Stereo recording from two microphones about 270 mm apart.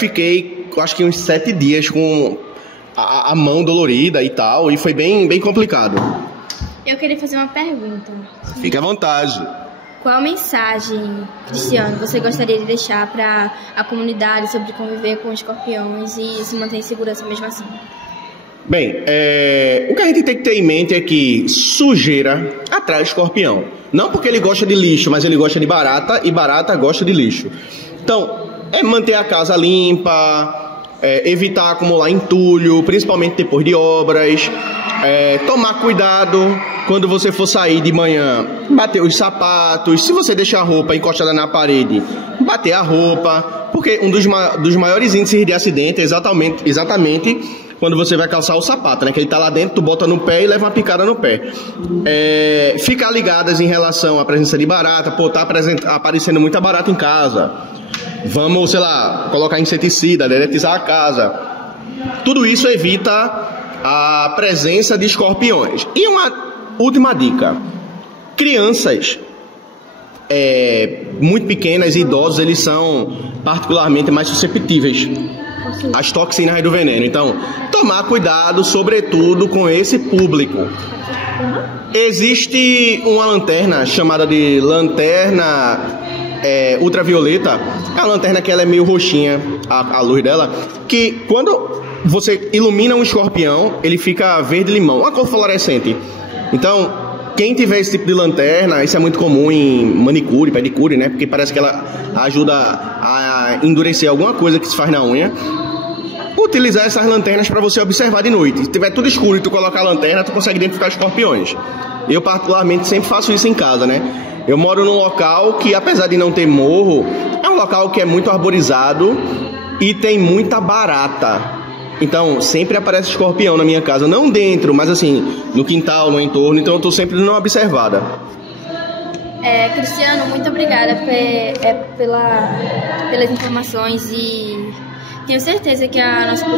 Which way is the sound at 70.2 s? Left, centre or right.
Right.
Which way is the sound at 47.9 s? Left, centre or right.
Right.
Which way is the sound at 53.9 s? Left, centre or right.
Right.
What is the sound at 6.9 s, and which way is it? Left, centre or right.
A woman's voice, right.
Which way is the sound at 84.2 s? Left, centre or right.
Right.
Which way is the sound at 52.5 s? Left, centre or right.
Right.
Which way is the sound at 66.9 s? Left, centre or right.
Right.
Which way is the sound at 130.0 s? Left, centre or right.
Right.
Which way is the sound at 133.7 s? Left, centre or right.
Right.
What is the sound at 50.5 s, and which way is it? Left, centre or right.
A man's voice, right.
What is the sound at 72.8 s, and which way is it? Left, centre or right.
Speech, right.